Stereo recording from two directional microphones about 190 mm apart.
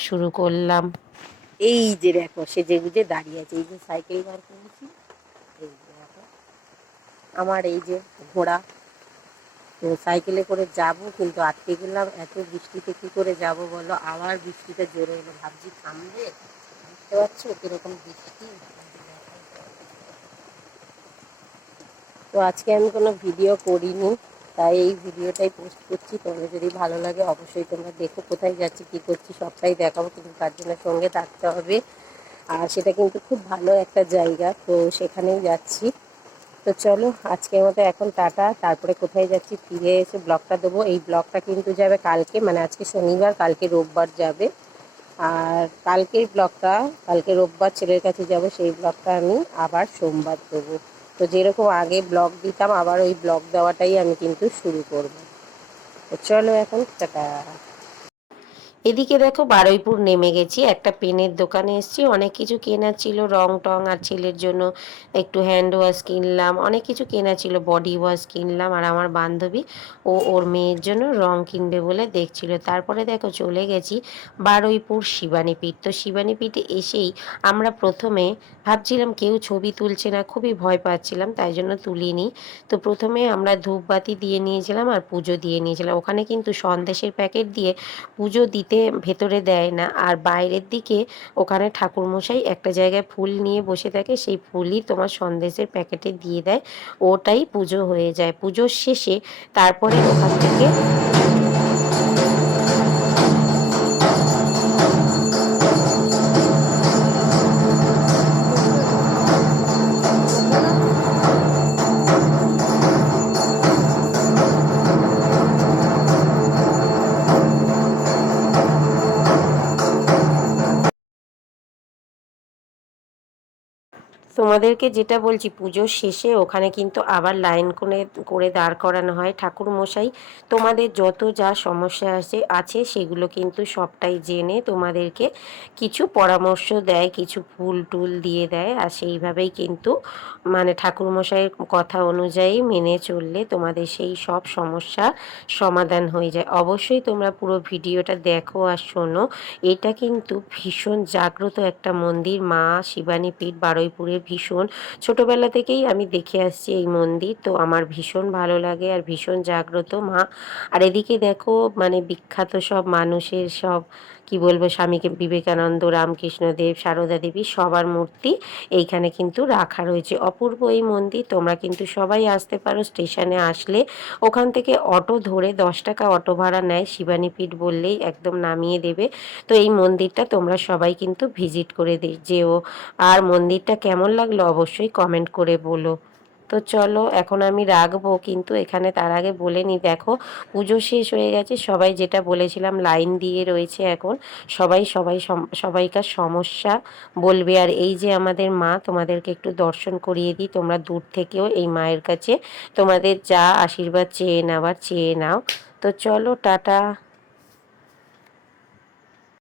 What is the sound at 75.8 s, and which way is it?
Speech, 15° left (ahead or behind).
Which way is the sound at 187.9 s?
30° left (ahead or behind).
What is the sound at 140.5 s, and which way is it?
Speech, 10° left (ahead or behind).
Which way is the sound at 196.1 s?
20° left (ahead or behind).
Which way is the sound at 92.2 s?
15° left (ahead or behind).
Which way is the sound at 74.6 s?
15° left (ahead or behind).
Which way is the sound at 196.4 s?
10° left (ahead or behind).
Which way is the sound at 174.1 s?
35° left (ahead or behind).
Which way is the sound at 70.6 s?
15° left (ahead or behind).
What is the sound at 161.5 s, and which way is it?
Speech, 30° left (ahead or behind).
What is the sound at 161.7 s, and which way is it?
Speech, 10° left (ahead or behind).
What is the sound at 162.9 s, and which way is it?
Speech, 10° left (ahead or behind).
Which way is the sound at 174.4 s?
10° left (ahead or behind).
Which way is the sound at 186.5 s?
10° left (ahead or behind).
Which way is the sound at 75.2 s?
5° right (ahead or behind).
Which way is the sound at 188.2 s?
10° left (ahead or behind).